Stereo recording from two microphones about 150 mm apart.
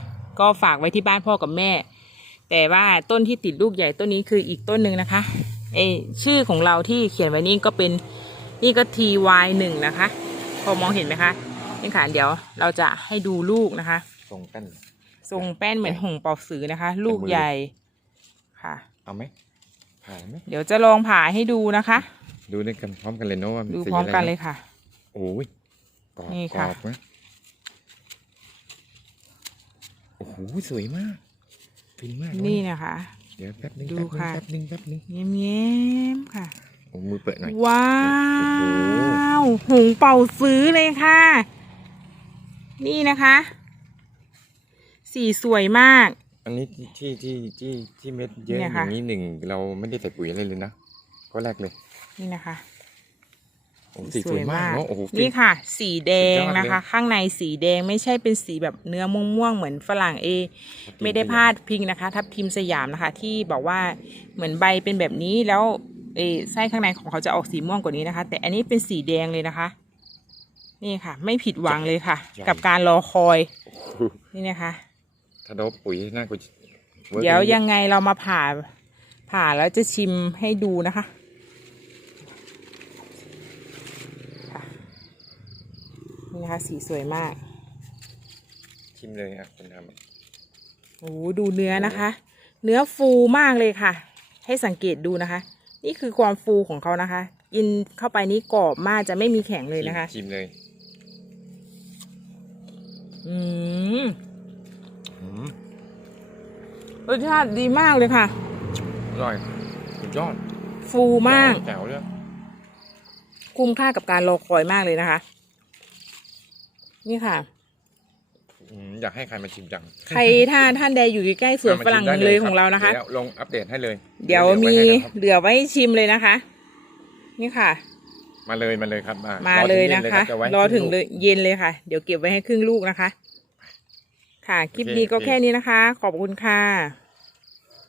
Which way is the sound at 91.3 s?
10° left (ahead or behind).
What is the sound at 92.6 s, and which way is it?
Cricket, 5° left (ahead or behind).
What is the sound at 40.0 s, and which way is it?
Livestock, 10° left (ahead or behind).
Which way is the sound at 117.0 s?
25° left (ahead or behind).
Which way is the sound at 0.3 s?
45° left (ahead or behind).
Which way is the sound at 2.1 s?
50° left (ahead or behind).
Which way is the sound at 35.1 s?
10° left (ahead or behind).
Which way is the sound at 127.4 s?
90° left.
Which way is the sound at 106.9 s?
10° left (ahead or behind).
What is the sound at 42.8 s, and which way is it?
Speech, centre (ahead or behind).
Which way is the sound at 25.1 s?
25° left (ahead or behind).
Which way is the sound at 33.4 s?
20° left (ahead or behind).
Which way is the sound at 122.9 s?
10° left (ahead or behind).